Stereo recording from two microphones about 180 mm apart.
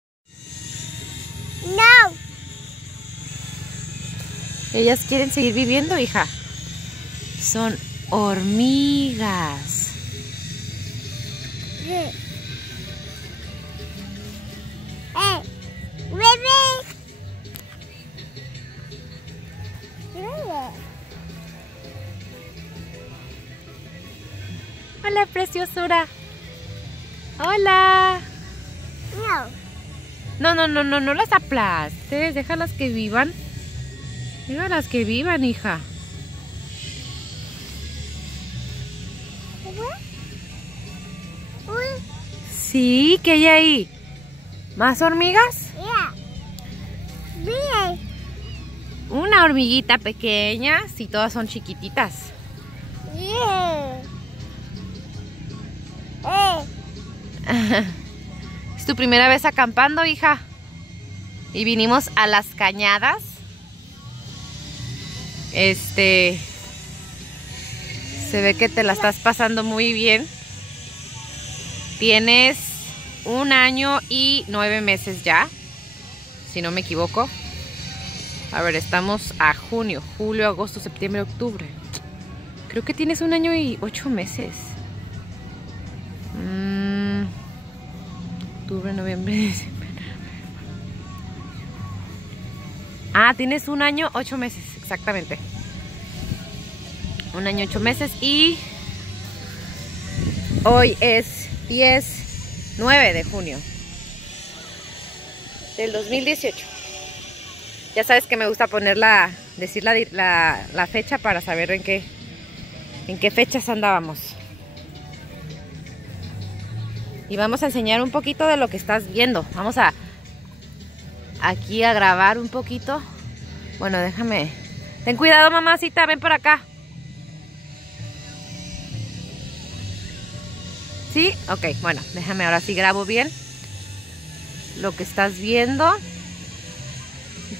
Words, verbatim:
No. Ellas quieren seguir viviendo, hija. Son hormigas. Eh. Eh. Bebé. Hola, preciosura. Hola. No. No, no, no, no, no las aplastes. Déjalas que vivan. Déjalas que vivan, hija. Sí, ¿qué hay ahí? ¿Más hormigas? Yeah. Una hormiguita pequeña, sí, todas son chiquititas. Yeah. Eh. Es tu primera vez acampando, hija. Y vinimos a Las Cañadas. Este... Se ve que te la estás pasando muy bien. Tienes un año y nueve meses ya, si no me equivoco. A ver, estamos a junio, julio, agosto, septiembre, octubre. Creo que tienes un año y ocho meses. Mm, octubre, noviembre, diciembre. Ah, tienes un año, ocho meses, exactamente. Un año, ocho meses y hoy es diez, nueve de junio del dos mil dieciocho. Ya sabes que me gusta poner la, decir la, la, la fecha para saber en qué, en qué fechas andábamos. Y vamos a enseñar un poquito de lo que estás viendo. Vamos a aquí a grabar un poquito. Bueno, déjame. Ten cuidado, mamacita, ven por acá. ¿Sí? Ok, bueno, déjame ahora sí grabo bien lo que estás viendo.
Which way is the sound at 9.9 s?
60° left (ahead or behind).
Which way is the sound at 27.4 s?
5° left (ahead or behind).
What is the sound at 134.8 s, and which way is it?
Speech, 5° right (ahead or behind).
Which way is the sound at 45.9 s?
5° left (ahead or behind).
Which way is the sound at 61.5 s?
Centre (ahead or behind).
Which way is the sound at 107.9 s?
5° left (ahead or behind).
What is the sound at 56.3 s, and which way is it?
Music, 10° left (ahead or behind).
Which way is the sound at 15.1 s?
10° left (ahead or behind).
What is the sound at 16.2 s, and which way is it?
Cat, 5° left (ahead or behind).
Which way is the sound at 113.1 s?
5° left (ahead or behind).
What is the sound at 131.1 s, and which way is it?
Speech, 10° left (ahead or behind).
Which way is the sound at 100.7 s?
15° left (ahead or behind).